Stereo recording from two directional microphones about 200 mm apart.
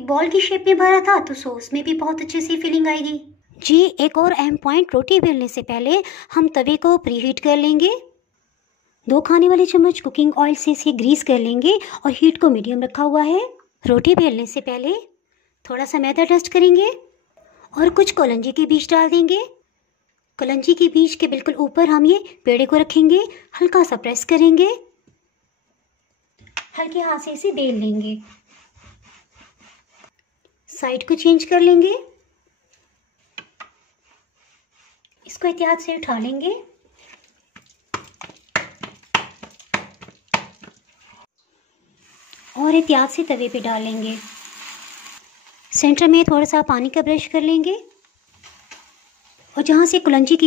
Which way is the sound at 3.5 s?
50° left (ahead or behind).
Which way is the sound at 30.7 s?
45° left (ahead or behind).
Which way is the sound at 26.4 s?
40° left (ahead or behind).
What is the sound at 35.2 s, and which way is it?
A woman's voice, 45° left (ahead or behind).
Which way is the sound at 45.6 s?
45° left (ahead or behind).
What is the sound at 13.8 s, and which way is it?
Speech, 50° left (ahead or behind).